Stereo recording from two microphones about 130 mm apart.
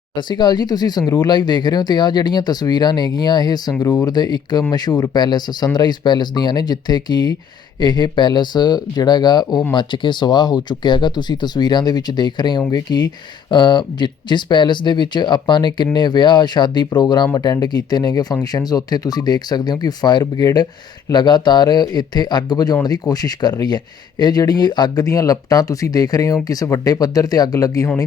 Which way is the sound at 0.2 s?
35° left (ahead or behind).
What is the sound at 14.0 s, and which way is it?
Speech, 35° left (ahead or behind).